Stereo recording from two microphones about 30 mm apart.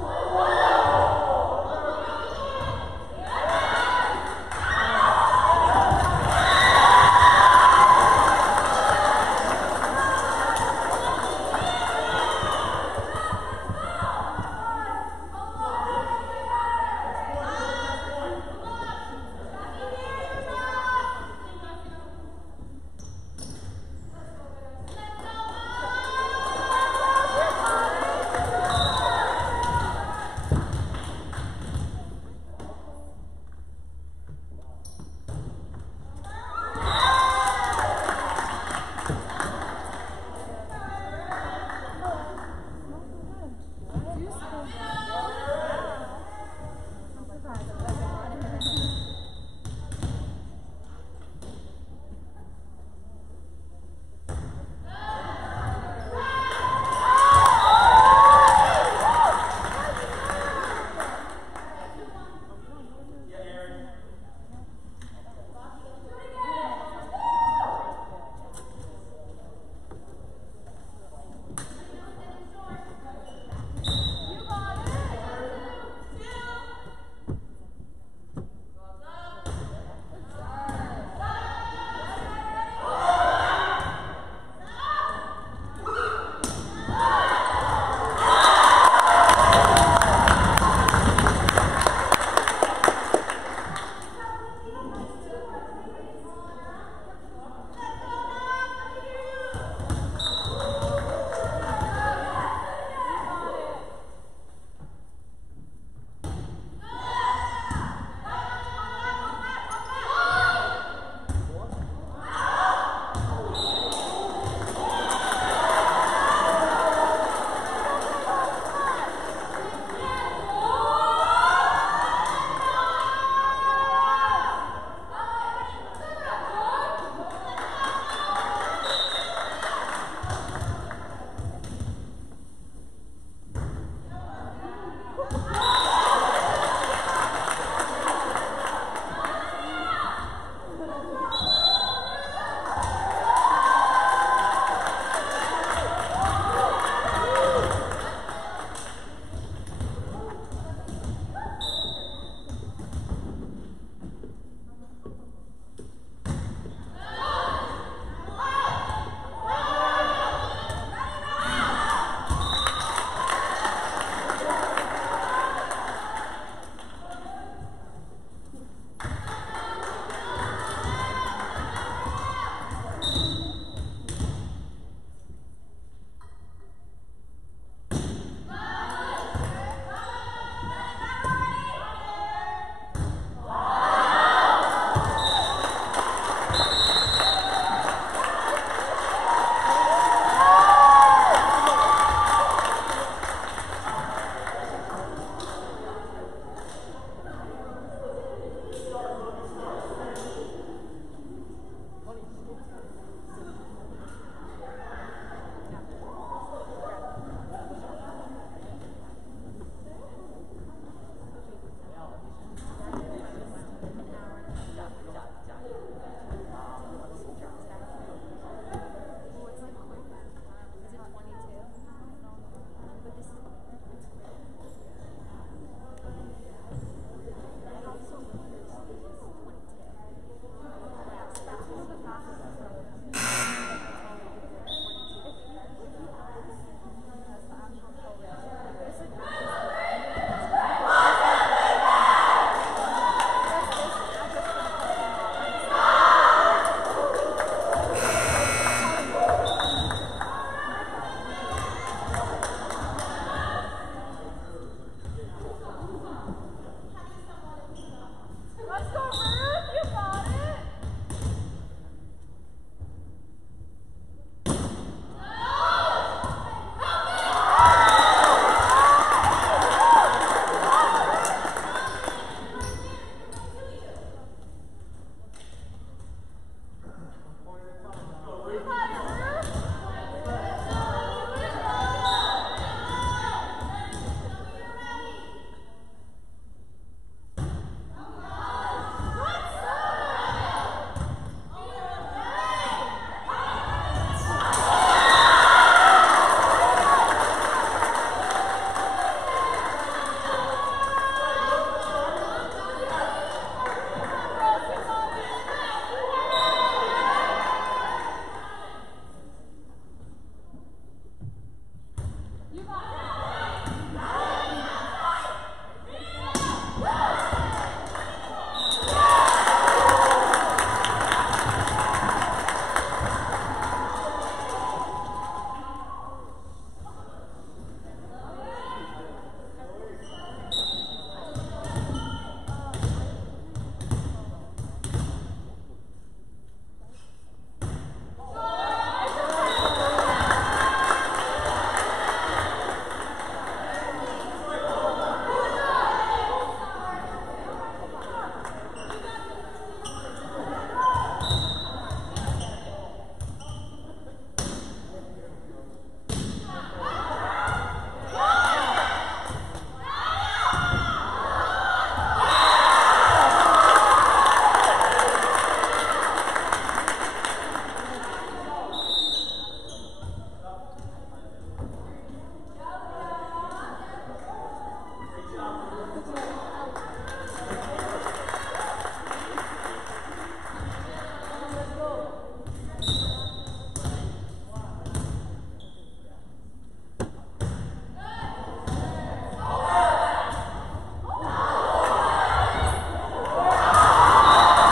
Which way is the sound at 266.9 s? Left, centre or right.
Centre.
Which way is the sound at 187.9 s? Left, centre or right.
Centre.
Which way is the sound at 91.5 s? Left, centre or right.
Right.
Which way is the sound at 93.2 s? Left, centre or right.
Centre.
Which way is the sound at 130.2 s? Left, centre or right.
Centre.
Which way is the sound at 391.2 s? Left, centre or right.
Centre.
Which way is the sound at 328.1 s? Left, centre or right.
Centre.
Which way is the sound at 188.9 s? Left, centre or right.
Centre.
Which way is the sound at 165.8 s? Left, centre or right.
Centre.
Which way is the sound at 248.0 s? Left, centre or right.
Right.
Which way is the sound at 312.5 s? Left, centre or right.
Centre.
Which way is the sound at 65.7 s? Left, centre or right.
Centre.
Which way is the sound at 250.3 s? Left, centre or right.
Centre.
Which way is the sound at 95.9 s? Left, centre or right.
Centre.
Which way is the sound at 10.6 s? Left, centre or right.
Centre.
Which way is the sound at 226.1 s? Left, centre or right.
Centre.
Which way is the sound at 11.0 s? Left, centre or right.
Centre.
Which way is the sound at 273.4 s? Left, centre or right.
Centre.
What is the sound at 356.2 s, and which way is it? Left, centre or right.
Thump, centre.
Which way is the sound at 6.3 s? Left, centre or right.
Centre.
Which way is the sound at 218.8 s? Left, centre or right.
Centre.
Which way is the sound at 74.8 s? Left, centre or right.
Centre.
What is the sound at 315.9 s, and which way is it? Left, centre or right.
Thump, centre.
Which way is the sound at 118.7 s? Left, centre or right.
Centre.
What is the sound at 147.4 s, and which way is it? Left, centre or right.
Run, centre.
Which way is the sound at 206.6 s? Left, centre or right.
Centre.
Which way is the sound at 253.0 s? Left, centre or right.
Centre.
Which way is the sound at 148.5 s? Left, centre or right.
Centre.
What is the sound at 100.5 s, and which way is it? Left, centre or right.
Music, centre.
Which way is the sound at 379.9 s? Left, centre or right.
Centre.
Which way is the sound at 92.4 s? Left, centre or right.
Right.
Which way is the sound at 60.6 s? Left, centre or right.
Centre.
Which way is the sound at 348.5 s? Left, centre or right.
Centre.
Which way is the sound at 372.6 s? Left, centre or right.
Centre.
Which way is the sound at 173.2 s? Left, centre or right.
Centre.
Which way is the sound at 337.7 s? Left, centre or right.
Centre.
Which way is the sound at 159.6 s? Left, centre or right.
Centre.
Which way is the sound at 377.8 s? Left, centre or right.
Centre.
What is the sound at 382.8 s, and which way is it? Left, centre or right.
Basketball bounce, centre.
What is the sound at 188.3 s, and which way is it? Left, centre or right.
Applause, centre.